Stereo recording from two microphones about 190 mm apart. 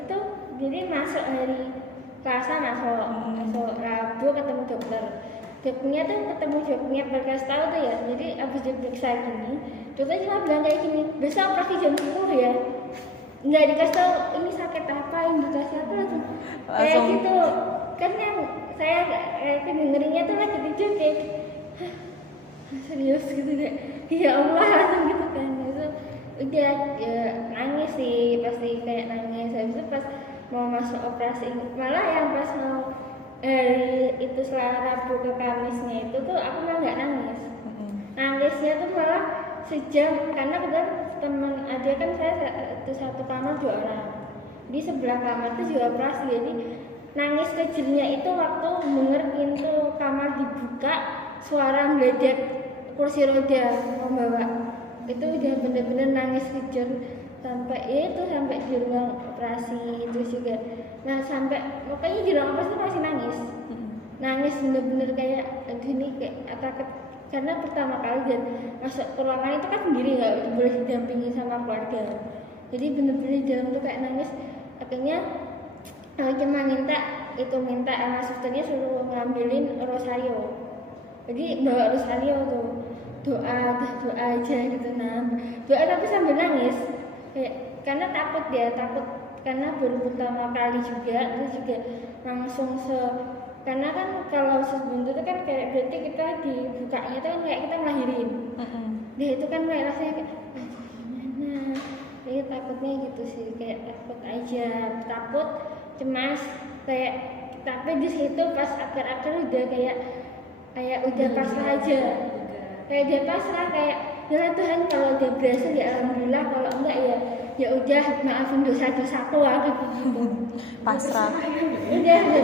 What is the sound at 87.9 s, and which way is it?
A woman's voice, 45° right (ahead or behind).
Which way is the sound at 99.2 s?
45° right (ahead or behind).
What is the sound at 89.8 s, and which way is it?
A woman's voice, 45° right (ahead or behind).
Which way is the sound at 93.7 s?
40° right (ahead or behind).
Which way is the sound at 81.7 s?
45° right (ahead or behind).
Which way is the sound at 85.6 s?
45° right (ahead or behind).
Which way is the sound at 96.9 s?
45° right (ahead or behind).